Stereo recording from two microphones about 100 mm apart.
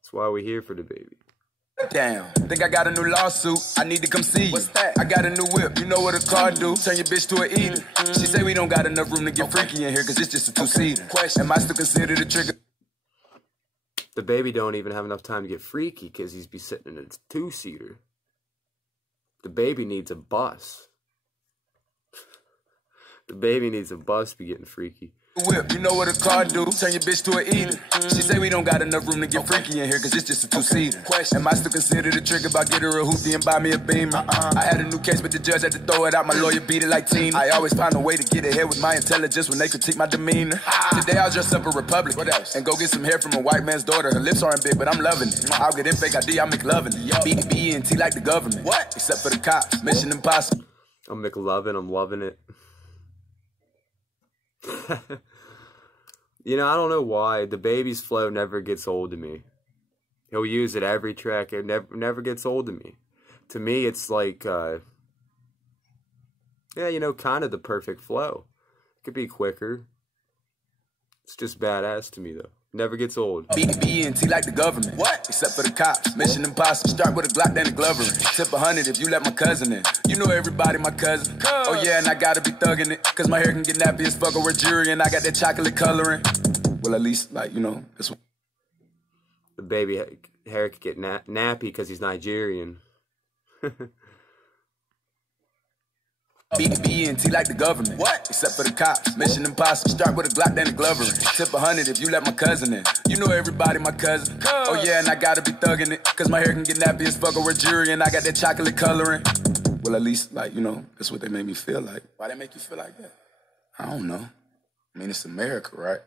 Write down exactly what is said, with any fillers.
That's why we're here for the baby. Damn, think I got a new lawsuit, I need to come see you. What's that? I got a new whip, you know what a car do? Turn your bitch to an eater. She say we don't got enough room to get okay. freaky in here, cause it's just a two-seater. Question, am I still considered a trigger? The baby don't even have enough time to get freaky, cause he's be sitting in a two-seater. The baby needs a bus. The baby needs a bus to be getting freaky. Whip, you know what a car do? Turn your bitch to an eater. She say we don't got enough room to get freaky in here, cause it's just a two-seater. Question, am I still considered a trigger about get her a hoopty and buy me a Beamer? Uh-uh. I had a new case, but the judge had to throw it out. My lawyer beat it like teen. I always find a way to get ahead with my intelligence when they critique my demeanor. Ah. Today I'll dress up a Republican. What else? And go get some hair from a white man's daughter. Her lips aren't big, but I'm loving it. I'll get in fake I D, I'm McLovin. B D B and T like the government. What? Except for the cops. Mission impossible. I'm McLovin, I'm loving it. You know, I don't know why. The baby's flow never gets old to me. He'll use it every track. It never never gets old to me. To me, it's like, uh, yeah, you know, kind of the perfect flow. It could be quicker. It's just badass to me, though. Never gets old. B D B and T like the government. What? Except for the cops. Mission impossible. Start with a Glock, then a Glover. Tip a hundred if you let my cousin in. You know everybody, my cousin. Oh yeah, and I gotta be thugging it. Cause my hair can get nappy as fuck over jury, and I got that chocolate coloring. Well, at least, like, you know, that's what. The baby hair could get na nappy because he's Nigerian. B D B and T like the government. What? Except for the cops. Mission impossible. Start with a Glock, then a Glover. Tip a hundred if you let my cousin in. You know everybody, my cousin. Oh yeah, and I gotta be thugging it. Cause my hair can get nappy as fuck over jury, and I got that chocolate coloring. Well, at least, like, you know, that's what they made me feel like. Why they make you feel like that? I don't know. I mean, it's America, right?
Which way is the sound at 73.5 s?
5° left (ahead or behind).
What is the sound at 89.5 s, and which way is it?
Speech, 30° left (ahead or behind).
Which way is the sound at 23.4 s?
20° left (ahead or behind).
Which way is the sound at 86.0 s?
5° left (ahead or behind).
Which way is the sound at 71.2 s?
35° left (ahead or behind).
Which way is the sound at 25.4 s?
5° left (ahead or behind).